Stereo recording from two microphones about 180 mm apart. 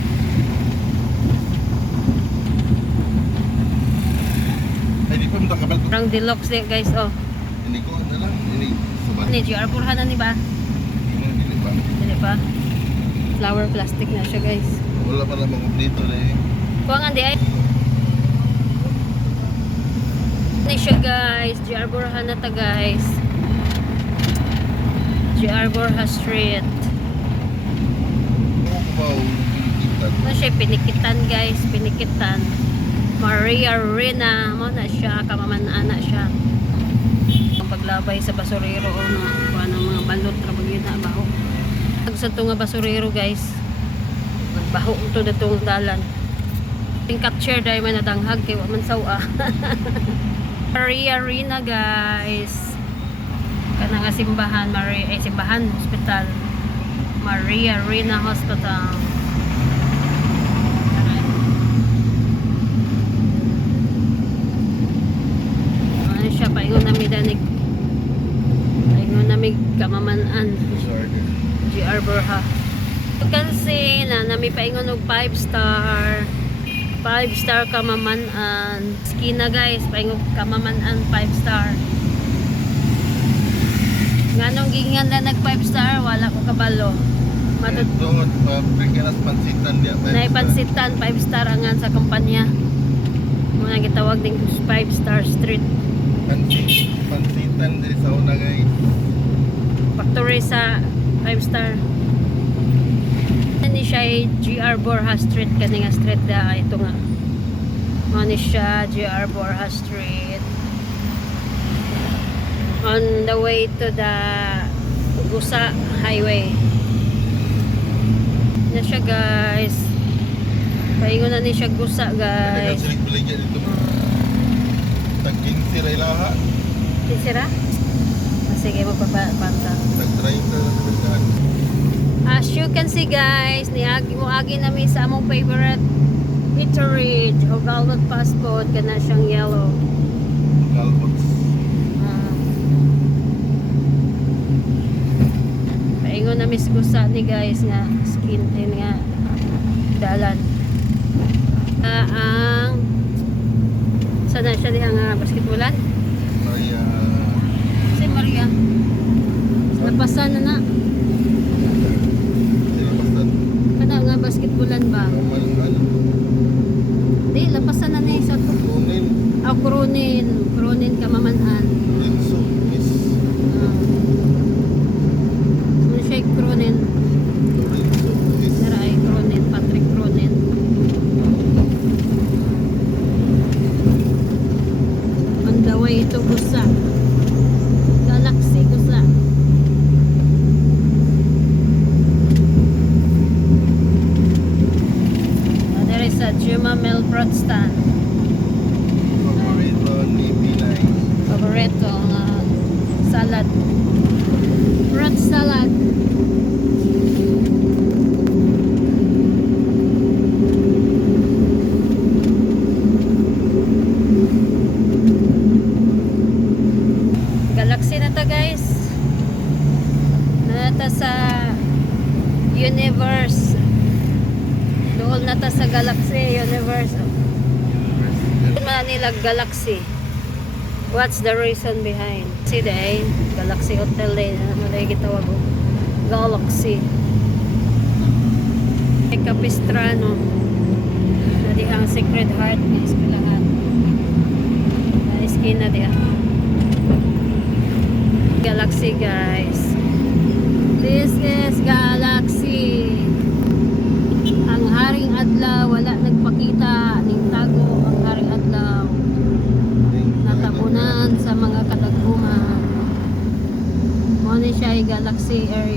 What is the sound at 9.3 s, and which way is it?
Speech, centre (ahead or behind).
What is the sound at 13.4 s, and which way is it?
Speech, 10° left (ahead or behind).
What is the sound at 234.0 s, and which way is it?
Speech, 5° right (ahead or behind).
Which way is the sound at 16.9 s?
5° right (ahead or behind).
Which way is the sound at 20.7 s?
5° right (ahead or behind).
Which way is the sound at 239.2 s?
Centre (ahead or behind).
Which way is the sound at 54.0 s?
5° right (ahead or behind).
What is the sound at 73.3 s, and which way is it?
Speech, 5° right (ahead or behind).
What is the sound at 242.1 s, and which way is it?
Speech, 15° left (ahead or behind).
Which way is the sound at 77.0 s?
10° right (ahead or behind).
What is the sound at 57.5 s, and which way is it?
Speech, 5° right (ahead or behind).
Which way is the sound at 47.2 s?
Centre (ahead or behind).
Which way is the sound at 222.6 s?
Centre (ahead or behind).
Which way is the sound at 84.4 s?
Centre (ahead or behind).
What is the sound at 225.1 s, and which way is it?
Speech, centre (ahead or behind).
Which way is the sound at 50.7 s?
5° right (ahead or behind).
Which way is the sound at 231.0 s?
Centre (ahead or behind).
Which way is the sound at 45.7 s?
Centre (ahead or behind).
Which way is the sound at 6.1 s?
Centre (ahead or behind).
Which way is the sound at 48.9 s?
10° right (ahead or behind).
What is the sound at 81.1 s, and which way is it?
Speech, 5° right (ahead or behind).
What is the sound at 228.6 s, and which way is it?
Speech, centre (ahead or behind).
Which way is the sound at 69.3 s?
10° right (ahead or behind).